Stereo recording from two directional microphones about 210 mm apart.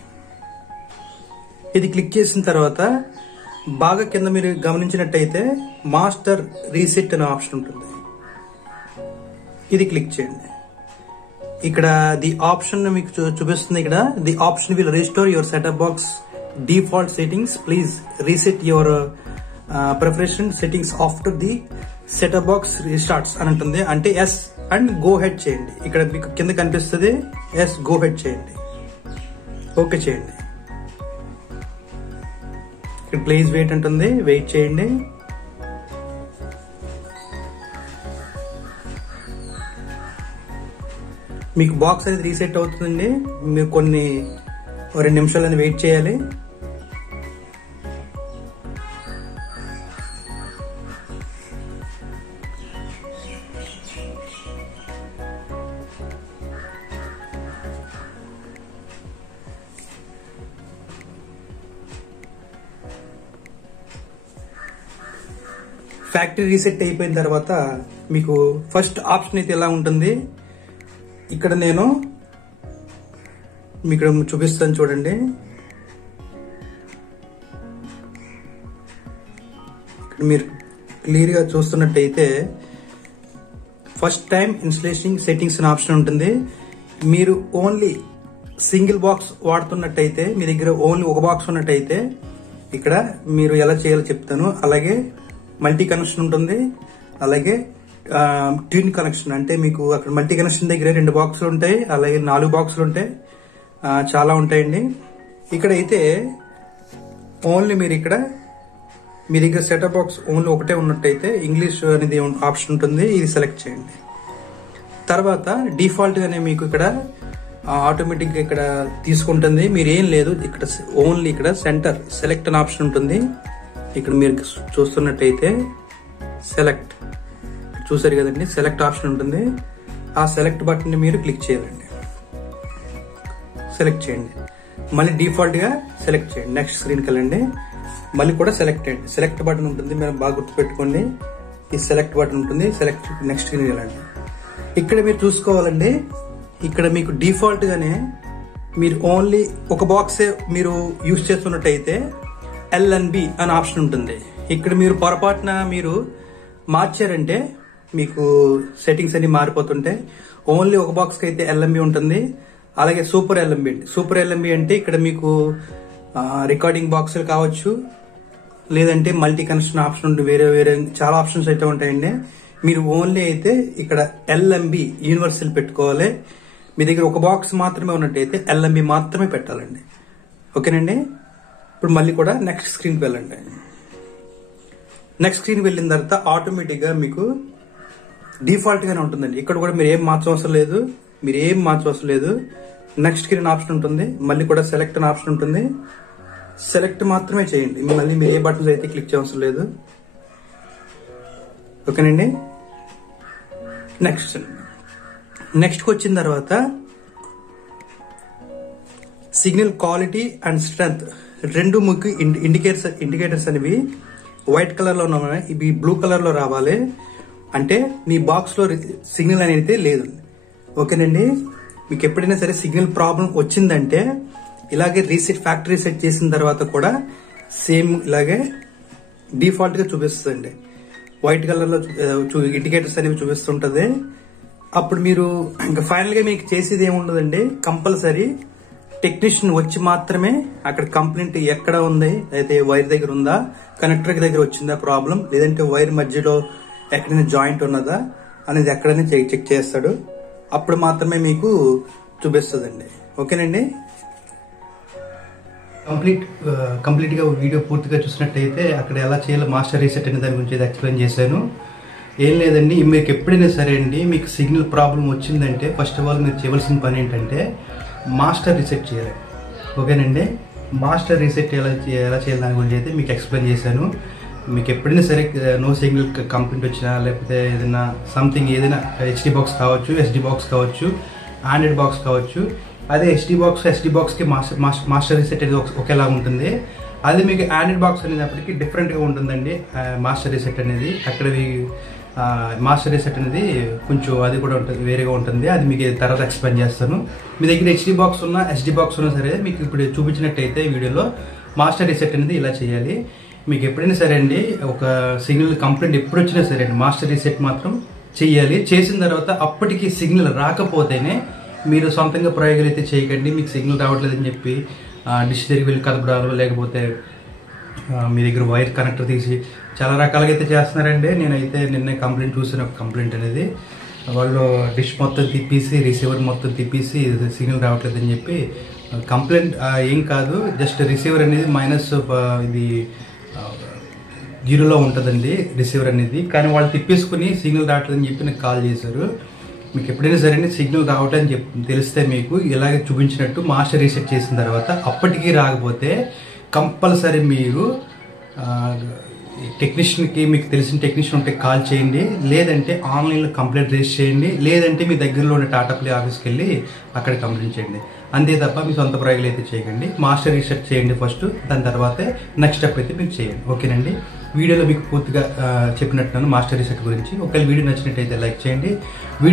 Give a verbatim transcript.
ఇది క్లిక్ చేసిన తర్వాత బాగా కింద మీరు గమనించినట్టయితే మాస్టర్ రీసెట్ అనే ఆప్షన్ ఉంటుంది. ఇది క్లిక్ చేయండి. ఇక్కడ ది ఆప్షన్ మీకు చూపిస్తుంది. ఇక్కడ the option will restore your setup box default settings. Please reset your preference settings after the setup box రీస్టార్ట్స్ అని ఉంటుంది. అంటే ఎస్ అండ్ గో హెడ్ చేయండి. ఇక్కడ మీకు కింద కనిపిస్తుంది ఎస్ గో హెడ్ చేయండి. ఓకే చేయండి. ఇక్కడ ప్లీజ్ వెయిట్ ఉంటుంది, వెయిట్ చేయండి. మీకు బాక్స్ అనేది రీసెట్ అవుతుందండి. మీరు కొన్ని రెండు నిమిషాలు అనేది వెయిట్ చేయాలి. ఫ్యాక్టరీ రీసెట్ అయిపోయిన తర్వాత మీకు ఫస్ట్ ఆప్షన్ అయితే ఎలా ఉంటుంది. ఇక్కడ నేను మీకు చూపిస్తాను చూడండి. ఇక్కడ మీరు క్లియర్ గా చూస్తున్నట్టయితే ఫస్ట్ టైం ఇన్స్టలేషన్ సెట్టింగ్స్ అనే ఆప్షన్ ఉంటుంది. మీరు ఓన్లీ సింగిల్ బాక్స్ వాడుతున్నట్టయితే, మీ దగ్గర ఓన్లీ ఒక బాక్స్ ఉన్నట్టయితే ఇక్కడ మీరు ఎలా చేయాలో చెప్తాను. అలాగే మల్టీ కనెక్షన్ ఉంటుంది, అలాగే ట్విన్ కనెక్షన్ అంటే మీకు అక్కడ మల్టీ కనెక్షన్ దగ్గర రెండు బాక్సులు ఉంటాయి, అలాగే నాలుగు బాక్సులు ఉంటాయి, చాలా ఉంటాయండి. ఇక్కడైతే ఓన్లీ మీరు ఇక్కడ మీ దగ్గర సెటప్ బాక్స్ ఓన్లీ ఒకటే ఉన్నట్టయితే ఇంగ్లీష్ అనేది ఆప్షన్ ఉంటుంది. ఇది సెలెక్ట్ చేయండి. తర్వాత డిఫాల్ట్ గానే మీకు ఇక్కడ ఆటోమేటిక్ గా ఇక్కడ తీసుకుంటుంది. మీరు ఏం లేదు, ఇక్కడ ఓన్లీ ఇక్కడ సెంటర్ సెలెక్ట్ అనే ఆప్షన్ ఉంటుంది. ఇక్కడ మీరు చూస్తున్నట్టయితే సెలెక్ట్ చూసారు కదండి, సెలెక్ట్ ఆప్షన్ ఉంటుంది. ఆ సెలెక్ట్ బటన్ ని మీరు క్లిక్ చేయాలండి. సెలెక్ట్ చేయండి. మళ్ళీ డిఫాల్ట్ గా సెలెక్ట్ చేయండి. నెక్స్ట్ స్క్రీన్కి వెళ్ళండి. మళ్ళీ కూడా సెలెక్ట్ చేయండి. సెలెక్ట్ బటన్ ఉంటుంది, మీరు బాగా గుర్తుపెట్టుకోండి. ఈ సెలెక్ట్ బటన్ ఉంటుంది. సెలెక్ట్ నెక్స్ట్ స్క్రీన్ వెళ్ళండి. ఇక్కడ మీరు చూసుకోవాలండి. ఇక్కడ మీకు డిఫాల్ట్ గానే మీరు ఓన్లీ ఒక బాక్సే మీరు యూజ్ చేస్తున్నట్టయితే ఎల్ అండ్ బి అనే ఆప్షన్ ఉంటుంది. ఇక్కడ మీరు పొరపాటున మీరు మార్చారంటే మీకు సెట్టింగ్స్ అన్ని మారిపోతుంటాయి. ఓన్లీ ఒక బాక్స్ కి అయితే ఎల్ఎంబి ఉంటుంది. అలాగే సూపర్ ఎల్ఎంబి సూపర్ ఎల్ఎంబి అంటే ఇక్కడ మీకు రికార్డింగ్ బాక్సులు కావచ్చు, లేదంటే మల్టీ కనెక్షన్ ఆప్షన్ ఉంటుంది. వేరే వేరే చాలా ఆప్షన్స్ అయితే ఉంటాయండి. మీరు ఓన్లీ అయితే ఇక్కడ ఎల్ఎంబి యూనివర్సల్ పెట్టుకోవాలి. మీ దగ్గర ఒక బాక్స్ మాత్రమే ఉన్నట్టయితే ఎల్ఎంబి మాత్రమే పెట్టాలండి. ఓకేనండి. ఇప్పుడు మళ్ళీ కూడా నెక్స్ట్ స్క్రీన్కి వెళ్ళండి. నెక్స్ట్ స్క్రీన్ వెళ్ళిన తర్వాత ఆటోమేటిక్ గా మీకు డిఫాల్ట్ గానే ఉంటుందండి. ఇక్కడ కూడా మీరు ఏం మార్చవసరం లేదు, మీరు ఏం మార్చవసరం లేదు. నెక్స్ట్ స్క్రీన్ ఆప్షన్ ఉంటుంది, మళ్ళీ కూడా సెలెక్ట్ అనే ఆప్షన్ ఉంటుంది. సెలెక్ట్ మాత్రమే చేయండి, మళ్ళీ మీరు ఏ బటన్స్ అయితే క్లిక్ చేయవసరం లేదు. ఓకేనండి. నెక్స్ట్ నెక్స్ట్ వచ్చిన తర్వాత సిగ్నల్ క్వాలిటీ అండ్ స్ట్రెంత్ రెండు మీకు ఇండికేటర్స్ ఇండికేటర్స్ అనేవి వైట్ కలర్ లో ఉన్నాయి, ఇవి బ్లూ కలర్ లో రావాలి. అంటే మీ బాక్స్ లో సిగ్నల్ అనేది లేదు. ఓకేనండి. మీకు ఎప్పుడైనా సరే సిగ్నల్ ప్రాబ్లం వచ్చిందంటే ఇలాగే రీసెట్ ఫ్యాక్టరీ సెట్ చేసిన తర్వాత కూడా సేమ్ ఇలాగే డిఫాల్ట్ గా చూపిస్తుందండి. వైట్ కలర్ లో ఇండికేటర్స్ అనేవి చూపిస్తుంటది. అప్పుడు మీరు ఇంకా ఫైనల్ గా మీకు చేసేది ఏముండదండి, కంపల్సరీ టెక్నీషియన్ వచ్చి మాత్రమే అక్కడ కంప్లైంట్ ఎక్కడ ఉంది, అయితే వైర్ దగ్గర ఉందా, కనెక్టర్ దగ్గర వచ్చిందా ప్రాబ్లం, లేదంటే వైర్ మధ్యలో ఎక్కడైనా జాయింట్ ఉన్నదా అనేది ఎక్కడైనా చెక్ చేస్తాడు. అప్పుడు మాత్రమే మీకు చూపిస్తుందండి. ఓకేనండి. కంప్లీట్ కంప్లీట్ గా వీడియో పూర్తిగా చూసినట్టయితే అక్కడ ఎలా చేయాలో మాస్టర్ రీసెట్ అనే దాని గురించి ఎక్స్ప్లెయిన్ చేశాను. ఏం లేదండి, మీకు ఎప్పుడైనా సరే అండి మీకు సిగ్నల్ ప్రాబ్లం వచ్చిందంటే ఫస్ట్ ఆఫ్ ఆల్ మీరు చేయవలసిన పని ఏంటంటే మాస్టర్ రీసెట్ చేయాలి. ఓకేనండి. మాస్టర్ రీసెట్ ఎలా ఎలా చేయాలి దాని గురించి అయితే మీకు ఎక్స్ప్లెయిన్ చేశాను. మీకు ఎప్పుడైనా సరే నో సిగ్నల్ కంప్లైంట్ వచ్చినా, లేకపోతే ఏదైనా సంథింగ్ ఏదైనా హెచ్డి బాక్స్ కావచ్చు, ఎస్డి బాక్స్ కావచ్చు, ఆండ్రాయిడ్ బాక్స్ కావచ్చు, అదే హెచ్డి బాక్స్ ఎస్డి బాక్స్కి మాస్టర్ మాస్టర్ రీసెట్ అనేది ఒకేలా ఉంటుంది. అది మీకు ఆండ్రాయిడ్ బాక్స్ అనేటప్పటికి డిఫరెంట్గా ఉంటుందండి. మాస్టర్ రీసెట్ అనేది అక్కడ మాస్టర్ రీసెట్ అనేది కొంచెం అది కూడా ఉంటుంది, వేరేగా ఉంటుంది. అది మీకు తర్వాత ఎక్స్ప్లెయిన్ చేస్తాను. మీ దగ్గర హెచ్డి బాక్స్ ఉన్నా ఎస్డి బాక్స్ ఉన్నా సరే మీకు ఇప్పుడు చూపించినట్టయితే వీడియోలో మాస్టర్ రీసెట్ అనేది ఇలా చేయాలి. మీకు ఎప్పుడైనా సరే అండి ఒక సిగ్నల్ కంప్లైంట్ ఎప్పుడు వచ్చినా సరే అండి మాస్టర్ రీసెట్ మాత్రం చెయ్యాలి. చేసిన తర్వాత అప్పటికి సిగ్నల్ రాకపోతేనే మీరు సొంతంగా ప్రయోగాలు అయితే చేయకండి. మీకు సిగ్నల్ రావట్లేదని చెప్పి డిష్ దగ్గరికి వెళ్ళి కదపడాలు, లేకపోతే మీ దగ్గర వైర్ కనెక్టర్ తీసి చాలా రకాలుగా అయితే చేస్తున్నారండి. నేనైతే నిన్నే కంప్లైంట్ చూసిన ఒక కంప్లైంట్ అనేది వాళ్ళు డిష్ మొత్తం తిప్పేసి రిసీవర్ మొత్తం తిప్పేసి సిగ్నల్ రావట్లేదని చెప్పి కంప్లైంట్ ఏం కాదు, జస్ట్ రిసీవర్ అనేది మైనస్ ఇది జీరోలో ఉంటుందండి రిసీవర్ అనేది. కానీ వాళ్ళు తిప్పేసుకుని సిగ్నల్ రావట్లేదని చెప్పి నాకు కాల్ చేశారు. మీకు ఎప్పుడైనా సరే సిగ్నల్ రావట్లేదని చెప్పి తెలిస్తే మీకు ఇలాగే చూపించినట్టు మాస్టర్ రీసెట్ చేసిన తర్వాత అప్పటికీ రాకపోతే కంపల్సరీ మీరు టెక్నీషియన్కి మీకు తెలిసిన టెక్నీషియన్ ఉంటే కాల్ చేయండి, లేదంటే ఆన్లైన్లో కంప్లైంట్ రేస్ చేయండి, లేదంటే మీ దగ్గరలో ఉన్న టాటా ప్లే ఆఫీస్కి వెళ్ళి అక్కడ కంప్లైంట్ చేయండి. అంతే తప్ప మీ సొంత ప్రయోగాలు అయితే చేయకండి. మాస్టర్ రీసెట్ చేయండి ఫస్ట్, దాని తర్వాతే నెక్స్ట్ స్టెప్ అయితే మీకు చేయండి. ఓకేనండి. వీడియోలో మీకు పూర్తిగా చెప్పినట్టున్నాను మాస్టర్ రీసెట్ గురించి. ఒకవేళ వీడియో నచ్చినట్టయితే లైక్ చేయండి.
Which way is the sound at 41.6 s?
10° right (ahead or behind).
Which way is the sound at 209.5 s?
Centre (ahead or behind).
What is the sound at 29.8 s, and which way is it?
Speech, 5° right (ahead or behind).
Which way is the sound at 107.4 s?
10° right (ahead or behind).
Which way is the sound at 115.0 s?
5° right (ahead or behind).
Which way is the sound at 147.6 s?
15° right (ahead or behind).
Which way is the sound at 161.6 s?
10° right (ahead or behind).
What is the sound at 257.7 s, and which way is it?
Speech, 5° left (ahead or behind).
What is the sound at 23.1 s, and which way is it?
Speech, 10° right (ahead or behind).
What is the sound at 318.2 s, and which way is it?
Speech, 5° left (ahead or behind).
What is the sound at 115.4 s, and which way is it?
Speech, 5° right (ahead or behind).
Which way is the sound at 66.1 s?
10° right (ahead or behind).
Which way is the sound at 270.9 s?
5° left (ahead or behind).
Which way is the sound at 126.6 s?
5° right (ahead or behind).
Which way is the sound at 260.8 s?
5° left (ahead or behind).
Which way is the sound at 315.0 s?
5° left (ahead or behind).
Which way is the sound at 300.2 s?
5° left (ahead or behind).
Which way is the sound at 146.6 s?
Centre (ahead or behind).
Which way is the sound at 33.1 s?
10° right (ahead or behind).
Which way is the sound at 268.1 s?
5° left (ahead or behind).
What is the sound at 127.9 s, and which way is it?
Speech, 5° right (ahead or behind).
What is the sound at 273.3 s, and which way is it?
Speech, 5° left (ahead or behind).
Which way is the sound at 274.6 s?
5° left (ahead or behind).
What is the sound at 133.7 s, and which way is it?
Speech, 5° right (ahead or behind).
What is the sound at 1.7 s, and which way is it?
Speech, 10° right (ahead or behind).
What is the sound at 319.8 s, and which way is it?
Speech, 5° left (ahead or behind).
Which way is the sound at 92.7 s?
10° right (ahead or behind).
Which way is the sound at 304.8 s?
5° left (ahead or behind).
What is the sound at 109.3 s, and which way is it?
Speech, 5° right (ahead or behind).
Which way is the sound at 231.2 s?
5° right (ahead or behind).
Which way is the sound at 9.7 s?
10° right (ahead or behind).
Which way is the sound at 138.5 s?
10° right (ahead or behind).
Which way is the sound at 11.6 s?
5° right (ahead or behind).